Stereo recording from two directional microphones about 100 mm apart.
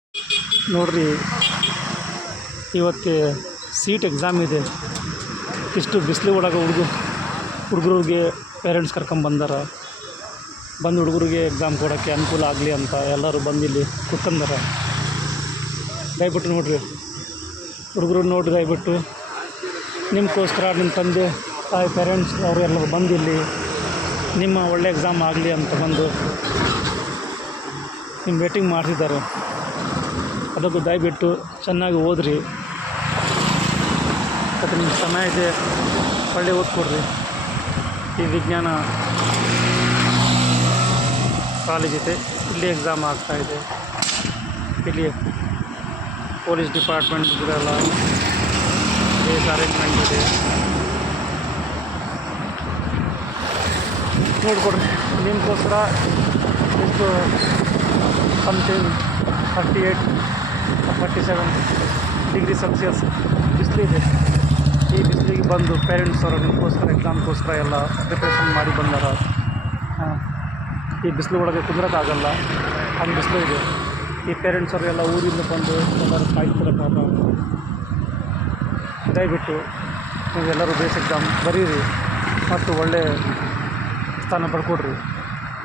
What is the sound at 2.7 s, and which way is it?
Speech, 45° left (ahead or behind).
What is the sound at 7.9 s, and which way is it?
Speech, 50° left (ahead or behind).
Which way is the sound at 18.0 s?
90° left.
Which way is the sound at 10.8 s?
80° left.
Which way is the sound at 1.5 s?
15° right (ahead or behind).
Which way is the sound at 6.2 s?
40° left (ahead or behind).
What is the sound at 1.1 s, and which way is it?
Speech, 15° right (ahead or behind).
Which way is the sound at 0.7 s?
5° right (ahead or behind).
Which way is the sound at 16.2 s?
90° left.